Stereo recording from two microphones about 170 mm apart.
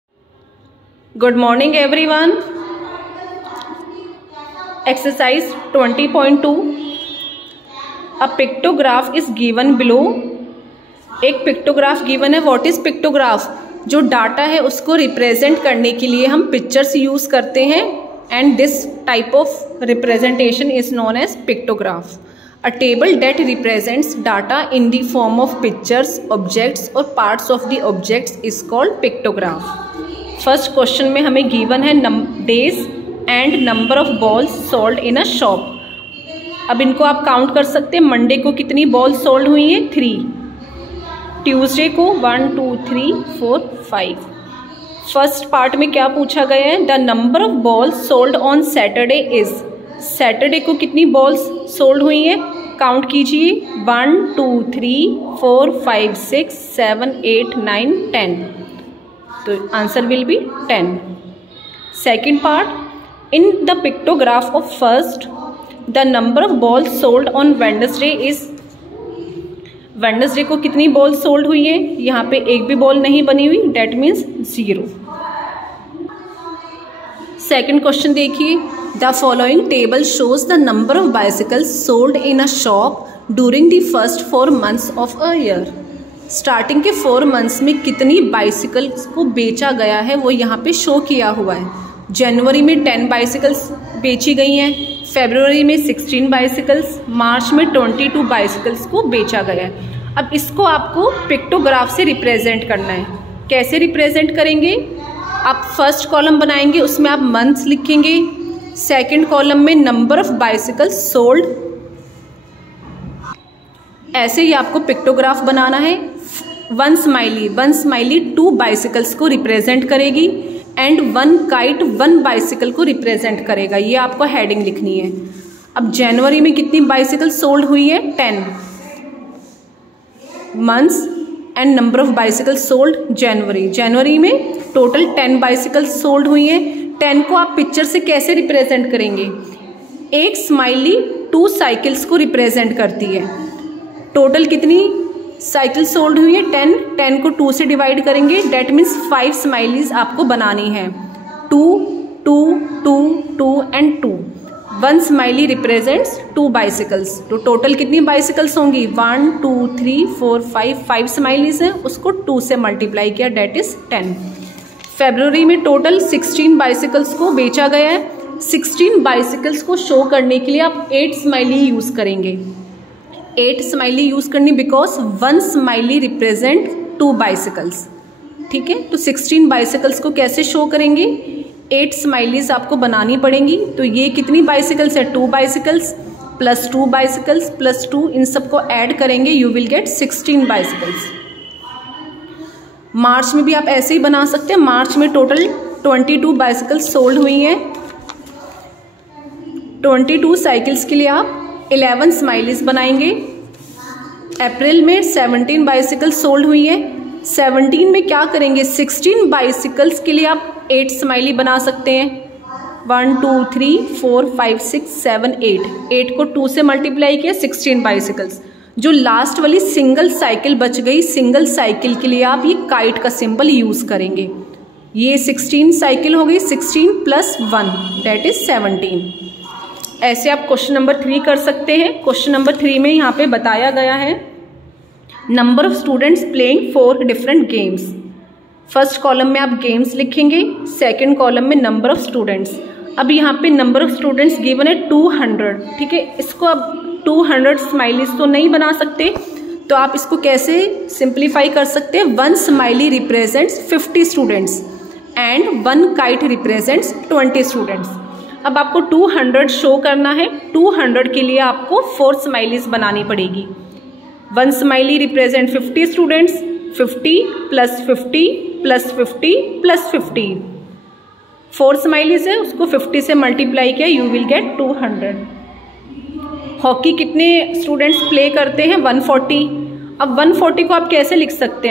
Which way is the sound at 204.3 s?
15° right (ahead or behind).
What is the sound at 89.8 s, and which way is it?
A woman's voice, 10° right (ahead or behind).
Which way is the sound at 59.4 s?
Centre (ahead or behind).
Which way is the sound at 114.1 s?
5° right (ahead or behind).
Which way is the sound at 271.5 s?
Centre (ahead or behind).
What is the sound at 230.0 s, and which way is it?
A woman's voice, 5° right (ahead or behind).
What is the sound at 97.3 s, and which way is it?
A woman's voice, centre (ahead or behind).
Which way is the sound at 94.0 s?
Centre (ahead or behind).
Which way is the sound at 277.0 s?
10° left (ahead or behind).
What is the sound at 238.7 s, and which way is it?
A woman's voice, 10° left (ahead or behind).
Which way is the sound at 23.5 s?
5° right (ahead or behind).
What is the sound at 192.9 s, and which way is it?
A woman's voice, 10° right (ahead or behind).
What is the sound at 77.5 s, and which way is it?
A woman's voice, 5° left (ahead or behind).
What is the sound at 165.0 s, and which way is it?
A woman's voice, 5° right (ahead or behind).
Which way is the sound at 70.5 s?
5° left (ahead or behind).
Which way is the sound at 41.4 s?
5° left (ahead or behind).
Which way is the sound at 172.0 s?
10° right (ahead or behind).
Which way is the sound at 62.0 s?
5° left (ahead or behind).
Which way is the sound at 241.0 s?
15° left (ahead or behind).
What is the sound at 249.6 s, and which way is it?
A woman's voice, 5° right (ahead or behind).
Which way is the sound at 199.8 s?
15° right (ahead or behind).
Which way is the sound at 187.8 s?
15° right (ahead or behind).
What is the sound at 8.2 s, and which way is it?
A woman's voice, 10° left (ahead or behind).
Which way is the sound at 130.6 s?
15° right (ahead or behind).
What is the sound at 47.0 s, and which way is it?
A woman's voice, 5° left (ahead or behind).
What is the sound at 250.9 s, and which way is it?
A woman's voice, centre (ahead or behind).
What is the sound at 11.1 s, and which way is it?
A woman's voice, 10° left (ahead or behind).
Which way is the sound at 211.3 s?
10° right (ahead or behind).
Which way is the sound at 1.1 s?
5° left (ahead or behind).